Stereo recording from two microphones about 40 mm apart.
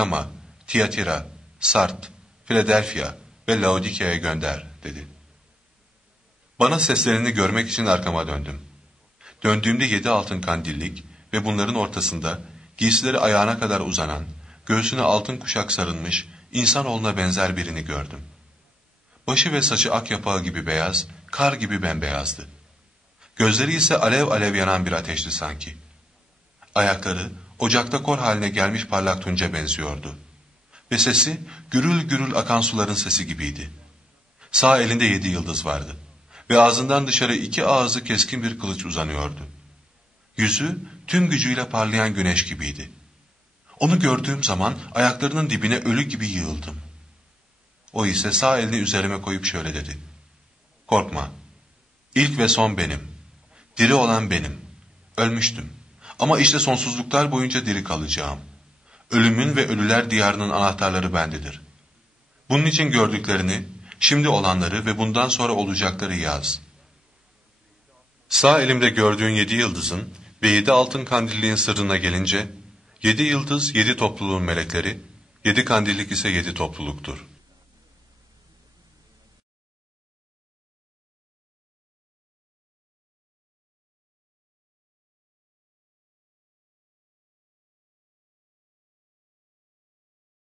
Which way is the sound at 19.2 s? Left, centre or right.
Right.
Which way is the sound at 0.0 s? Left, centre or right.
Right.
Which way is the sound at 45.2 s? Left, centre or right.
Right.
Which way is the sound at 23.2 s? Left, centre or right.
Centre.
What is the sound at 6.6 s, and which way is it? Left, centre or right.
A man's voice, centre.